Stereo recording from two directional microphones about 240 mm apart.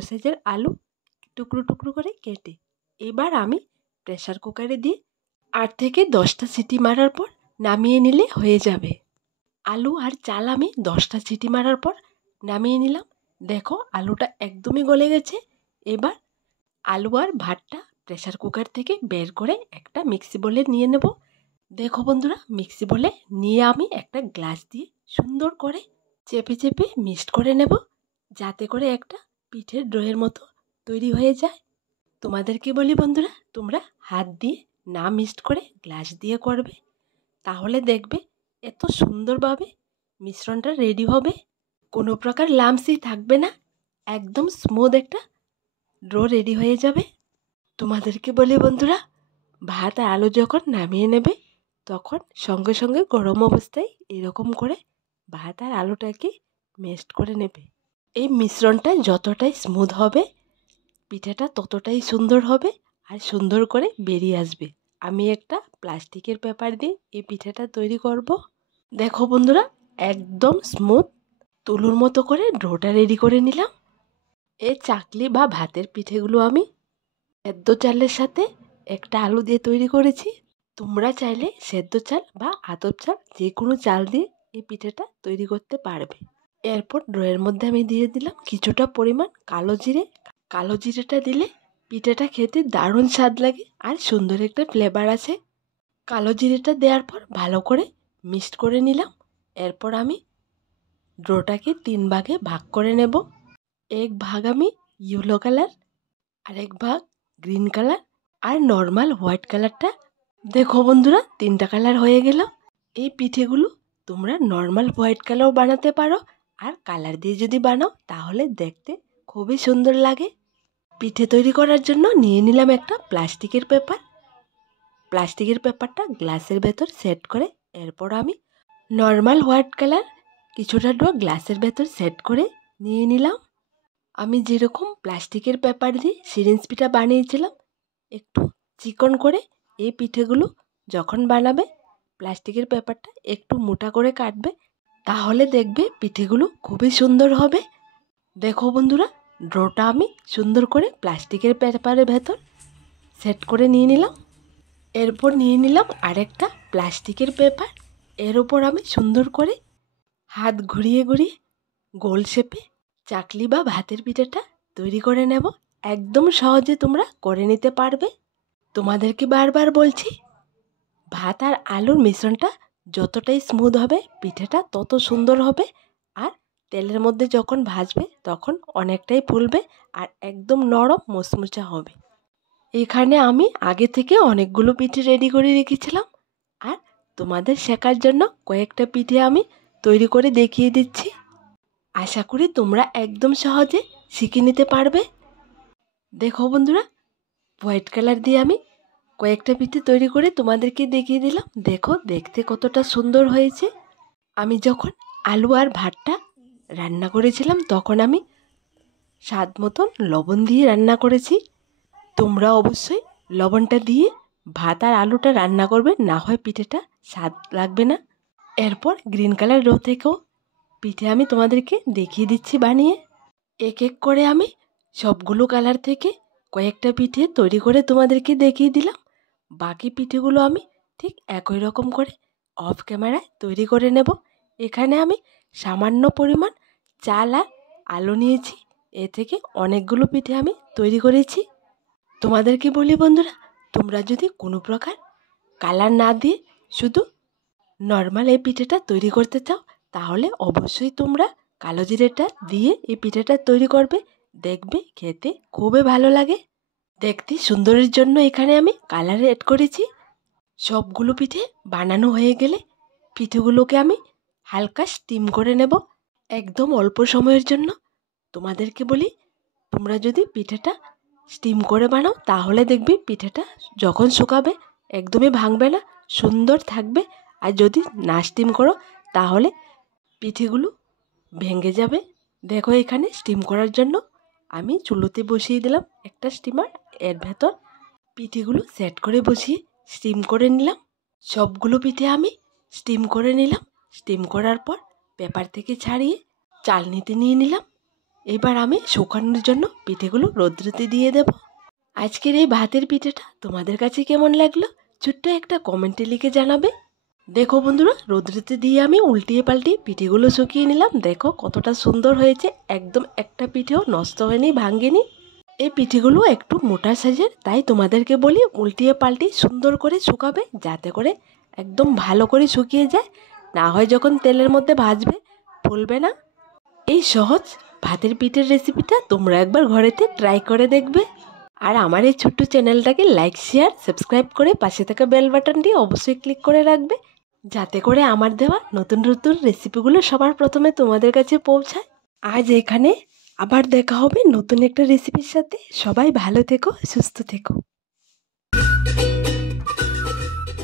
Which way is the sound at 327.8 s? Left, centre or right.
Right.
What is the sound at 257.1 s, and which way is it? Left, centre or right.
A woman's voice, right.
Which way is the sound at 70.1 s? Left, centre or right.
Right.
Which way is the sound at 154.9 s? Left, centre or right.
Right.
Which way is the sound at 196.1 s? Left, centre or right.
Right.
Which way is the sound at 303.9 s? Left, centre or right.
Right.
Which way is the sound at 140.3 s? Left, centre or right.
Right.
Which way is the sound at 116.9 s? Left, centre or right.
Right.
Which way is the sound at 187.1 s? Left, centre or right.
Right.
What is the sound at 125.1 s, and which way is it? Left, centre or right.
Speech, right.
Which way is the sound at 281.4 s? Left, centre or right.
Right.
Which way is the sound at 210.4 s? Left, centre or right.
Right.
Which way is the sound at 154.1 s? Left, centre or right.
Centre.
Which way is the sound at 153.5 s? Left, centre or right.
Right.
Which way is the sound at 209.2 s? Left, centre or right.
Right.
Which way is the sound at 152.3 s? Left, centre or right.
Centre.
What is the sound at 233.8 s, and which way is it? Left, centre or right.
Speech, right.